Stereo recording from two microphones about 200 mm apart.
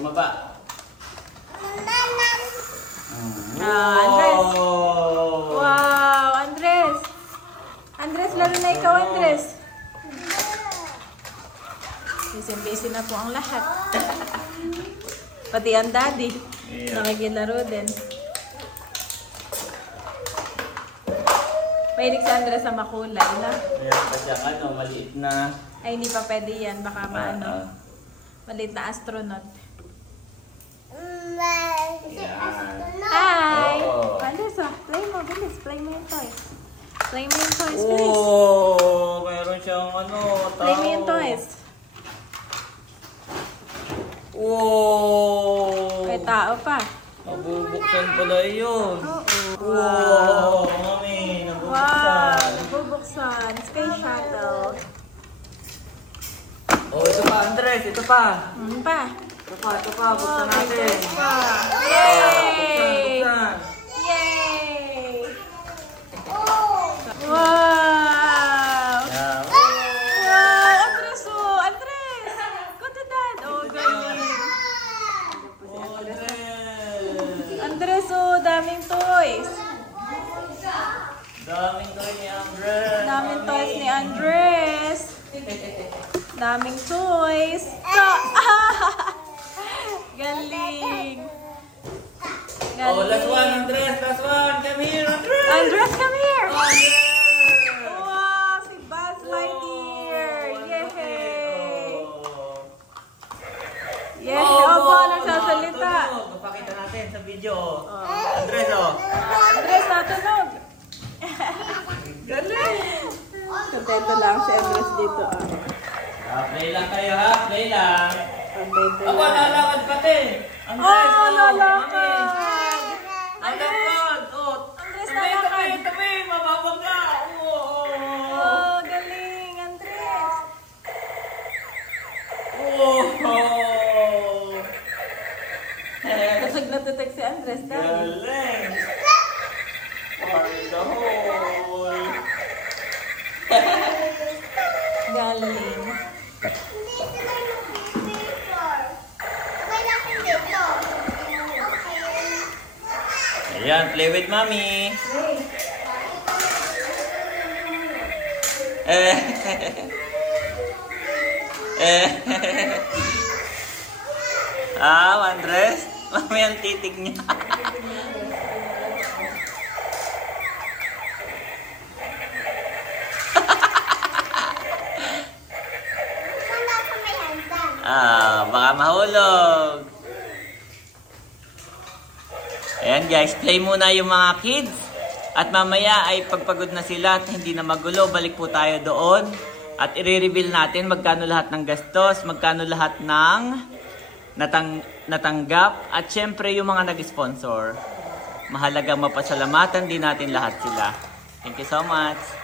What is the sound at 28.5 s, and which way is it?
A woman's voice, centre (ahead or behind).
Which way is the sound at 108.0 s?
Centre (ahead or behind).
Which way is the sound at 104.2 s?
10° right (ahead or behind).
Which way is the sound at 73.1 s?
5° right (ahead or behind).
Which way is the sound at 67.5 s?
Centre (ahead or behind).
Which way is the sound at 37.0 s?
Centre (ahead or behind).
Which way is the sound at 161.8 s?
Centre (ahead or behind).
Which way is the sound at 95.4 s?
5° right (ahead or behind).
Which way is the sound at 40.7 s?
5° right (ahead or behind).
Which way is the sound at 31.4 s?
15° right (ahead or behind).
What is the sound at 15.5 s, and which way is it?
A woman's voice, 5° left (ahead or behind).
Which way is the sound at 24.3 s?
25° left (ahead or behind).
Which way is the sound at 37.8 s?
20° left (ahead or behind).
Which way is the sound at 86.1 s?
5° right (ahead or behind).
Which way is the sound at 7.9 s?
15° right (ahead or behind).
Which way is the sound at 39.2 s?
20° left (ahead or behind).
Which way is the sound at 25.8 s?
5° right (ahead or behind).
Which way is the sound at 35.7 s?
10° left (ahead or behind).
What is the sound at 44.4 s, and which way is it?
A woman's voice, centre (ahead or behind).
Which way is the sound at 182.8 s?
Centre (ahead or behind).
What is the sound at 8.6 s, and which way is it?
Speech, 10° right (ahead or behind).